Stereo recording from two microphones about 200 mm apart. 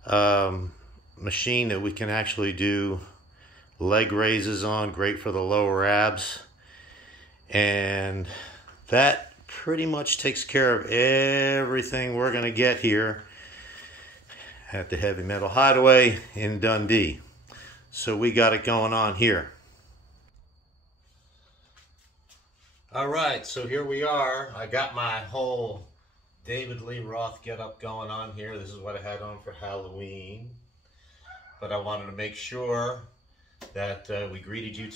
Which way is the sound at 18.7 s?
15° left (ahead or behind).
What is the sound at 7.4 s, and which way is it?
Speech, 5° left (ahead or behind).